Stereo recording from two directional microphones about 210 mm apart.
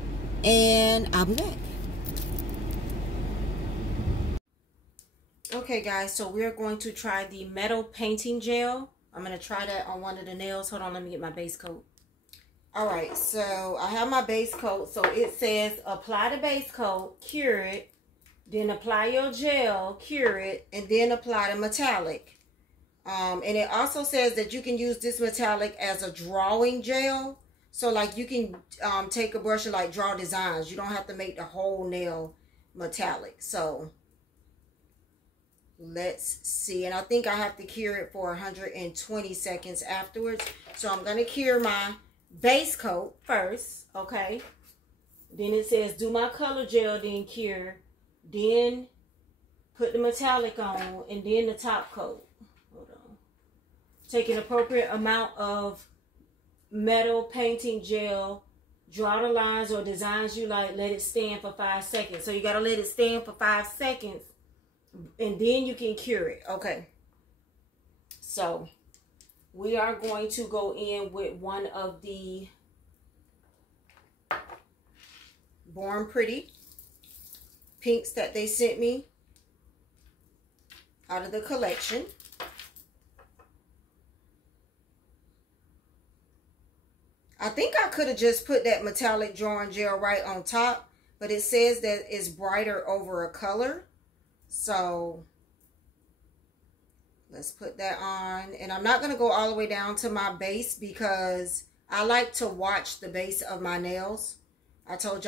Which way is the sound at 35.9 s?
Centre (ahead or behind).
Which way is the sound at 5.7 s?
Centre (ahead or behind).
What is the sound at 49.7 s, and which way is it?
Speech, 15° right (ahead or behind).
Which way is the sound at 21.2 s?
Centre (ahead or behind).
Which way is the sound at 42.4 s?
Centre (ahead or behind).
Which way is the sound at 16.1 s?
15° right (ahead or behind).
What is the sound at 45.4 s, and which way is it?
Speech, 20° right (ahead or behind).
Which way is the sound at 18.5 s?
15° right (ahead or behind).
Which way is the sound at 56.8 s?
20° right (ahead or behind).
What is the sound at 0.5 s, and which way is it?
Speech, 15° left (ahead or behind).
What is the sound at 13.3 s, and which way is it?
A woman's voice, centre (ahead or behind).